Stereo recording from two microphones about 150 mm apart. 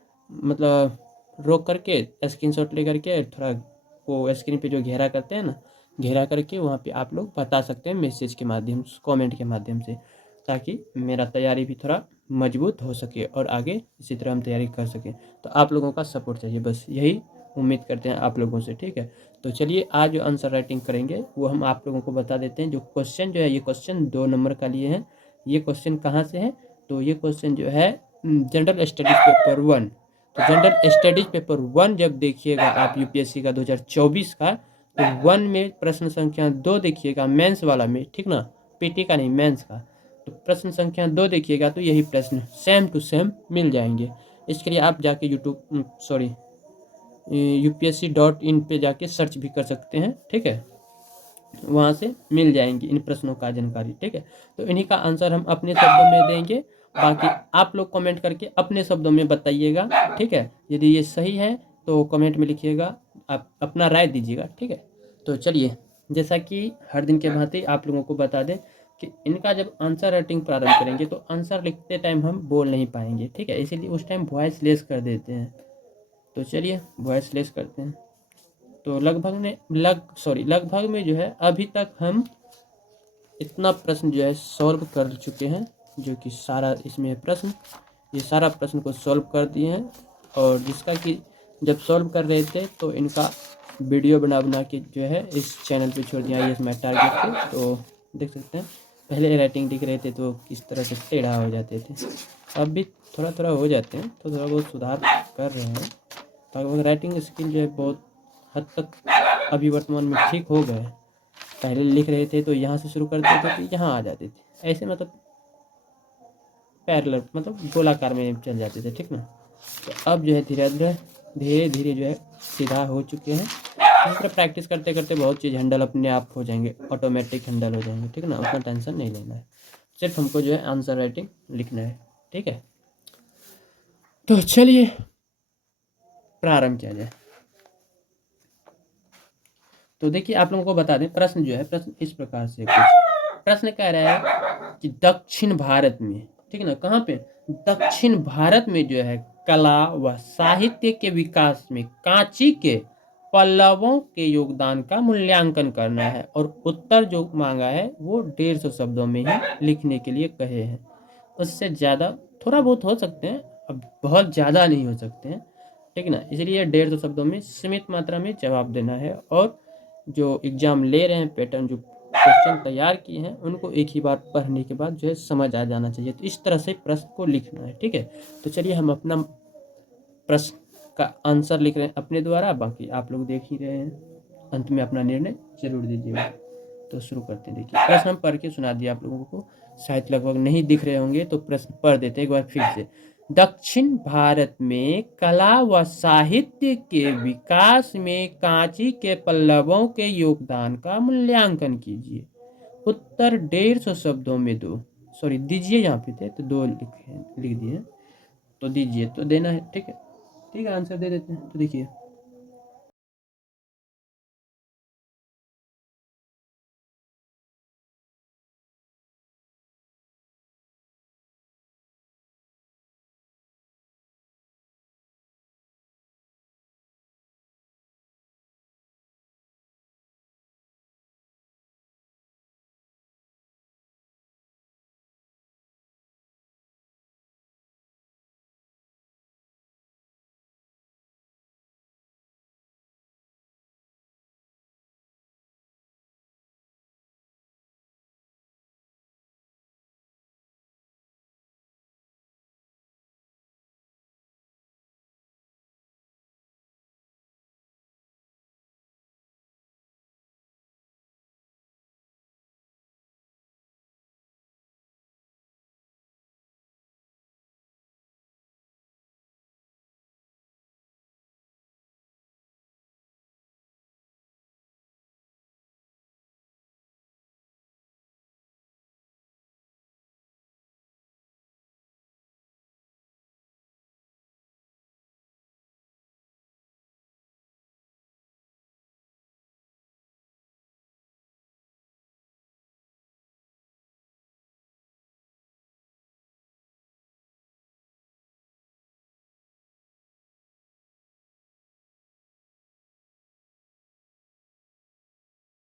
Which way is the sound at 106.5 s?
40° left (ahead or behind).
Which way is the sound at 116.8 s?
45° left (ahead or behind).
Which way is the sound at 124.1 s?
45° left (ahead or behind).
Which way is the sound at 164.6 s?
70° left (ahead or behind).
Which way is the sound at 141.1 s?
65° left (ahead or behind).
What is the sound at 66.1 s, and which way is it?
Speech, 45° left (ahead or behind).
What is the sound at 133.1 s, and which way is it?
Wood, 30° left (ahead or behind).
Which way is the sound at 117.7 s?
50° left (ahead or behind).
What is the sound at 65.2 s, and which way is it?
A man's voice, 30° left (ahead or behind).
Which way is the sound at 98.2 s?
45° left (ahead or behind).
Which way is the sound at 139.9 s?
65° left (ahead or behind).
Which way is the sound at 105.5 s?
20° left (ahead or behind).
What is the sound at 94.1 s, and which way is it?
Speech, 45° left (ahead or behind).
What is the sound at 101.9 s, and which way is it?
Speech, 20° left (ahead or behind).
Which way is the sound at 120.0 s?
50° left (ahead or behind).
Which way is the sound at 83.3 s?
45° left (ahead or behind).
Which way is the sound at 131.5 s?
60° left (ahead or behind).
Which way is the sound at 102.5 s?
45° left (ahead or behind).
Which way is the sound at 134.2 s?
50° left (ahead or behind).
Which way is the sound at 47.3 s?
45° left (ahead or behind).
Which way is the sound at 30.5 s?
45° left (ahead or behind).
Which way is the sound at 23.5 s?
55° left (ahead or behind).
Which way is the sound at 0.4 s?
45° left (ahead or behind).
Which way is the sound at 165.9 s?
50° left (ahead or behind).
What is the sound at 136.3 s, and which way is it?
Speech, 60° left (ahead or behind).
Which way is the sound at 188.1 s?
60° left (ahead or behind).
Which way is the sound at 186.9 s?
60° left (ahead or behind).